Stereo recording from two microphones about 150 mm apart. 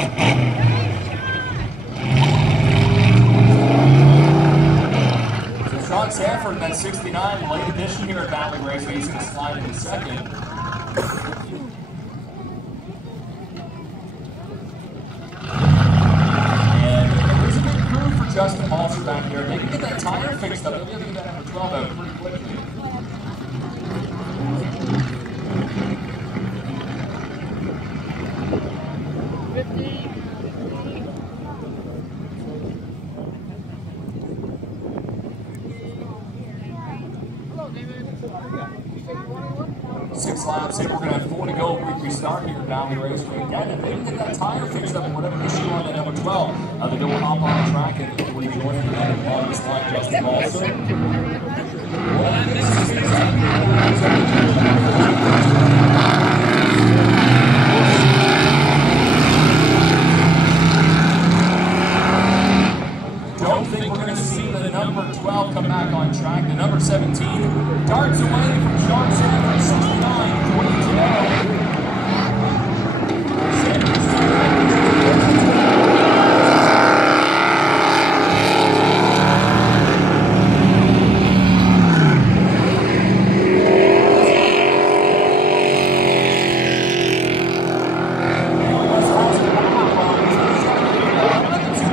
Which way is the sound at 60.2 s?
30° right (ahead or behind).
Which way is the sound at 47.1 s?
Centre (ahead or behind).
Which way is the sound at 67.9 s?
10° left (ahead or behind).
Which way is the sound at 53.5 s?
Centre (ahead or behind).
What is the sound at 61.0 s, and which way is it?
Vehicle, 5° right (ahead or behind).